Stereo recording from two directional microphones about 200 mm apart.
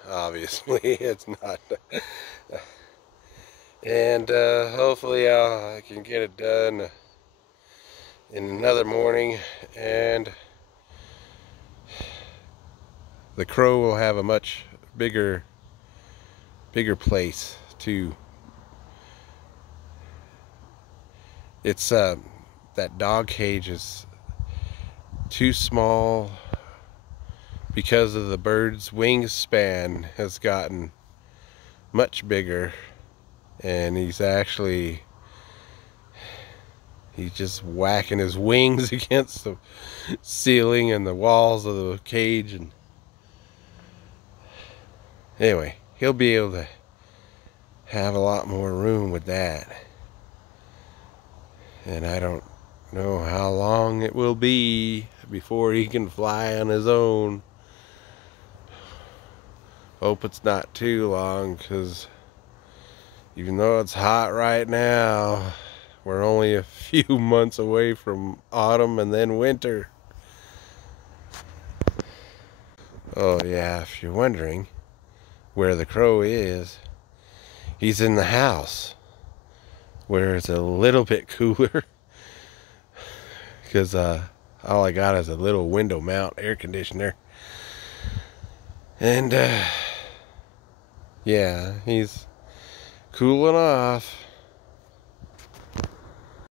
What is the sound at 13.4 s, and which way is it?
Speech, 15° left (ahead or behind).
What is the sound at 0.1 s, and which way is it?
Speech, 10° left (ahead or behind).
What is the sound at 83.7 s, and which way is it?
Speech, 35° left (ahead or behind).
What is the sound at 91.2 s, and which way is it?
Speech, 15° left (ahead or behind).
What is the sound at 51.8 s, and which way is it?
Speech, 15° left (ahead or behind).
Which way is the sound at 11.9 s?
15° left (ahead or behind).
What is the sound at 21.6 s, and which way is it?
Speech, 15° left (ahead or behind).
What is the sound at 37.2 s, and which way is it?
Speech, 15° left (ahead or behind).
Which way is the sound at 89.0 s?
30° left (ahead or behind).